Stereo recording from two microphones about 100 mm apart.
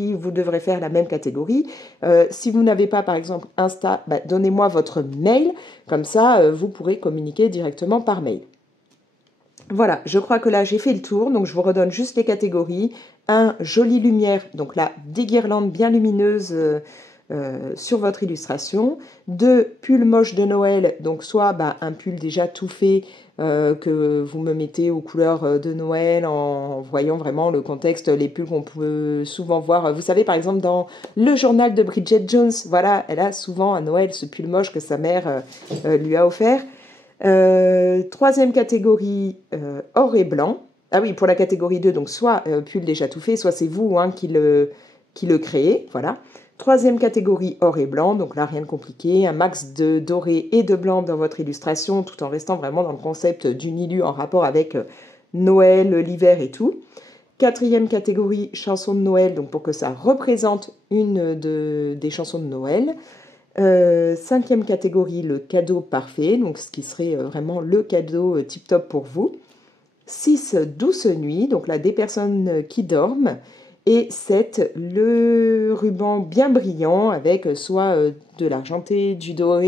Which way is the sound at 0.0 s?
25° left (ahead or behind).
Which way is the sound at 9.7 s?
25° left (ahead or behind).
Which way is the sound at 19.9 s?
40° left (ahead or behind).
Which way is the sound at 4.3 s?
35° left (ahead or behind).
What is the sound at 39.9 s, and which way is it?
Speech, 40° left (ahead or behind).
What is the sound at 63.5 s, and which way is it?
Speech, 25° left (ahead or behind).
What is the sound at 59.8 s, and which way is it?
Speech, 40° left (ahead or behind).